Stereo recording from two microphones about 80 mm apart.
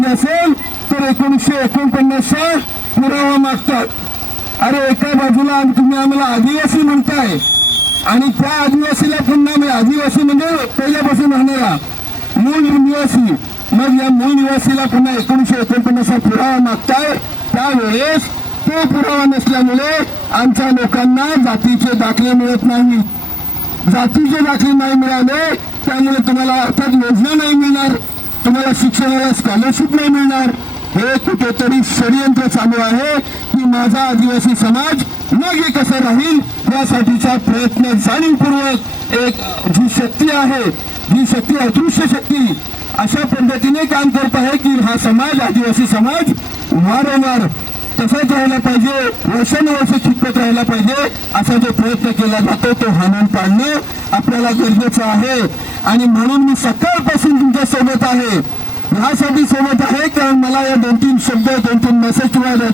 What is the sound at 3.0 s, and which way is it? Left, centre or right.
A man's voice, left.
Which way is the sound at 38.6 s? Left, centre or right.
Centre.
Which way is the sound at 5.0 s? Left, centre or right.
Right.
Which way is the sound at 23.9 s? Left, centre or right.
Left.